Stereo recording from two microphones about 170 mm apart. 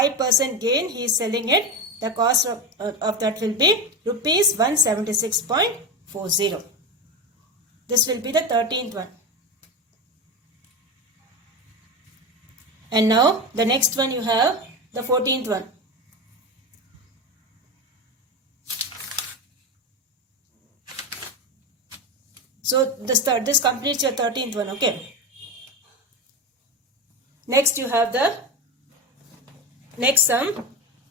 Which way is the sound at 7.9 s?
25° right (ahead or behind).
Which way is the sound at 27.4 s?
15° right (ahead or behind).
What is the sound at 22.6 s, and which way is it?
A woman's voice, 25° right (ahead or behind).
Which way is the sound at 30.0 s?
10° right (ahead or behind).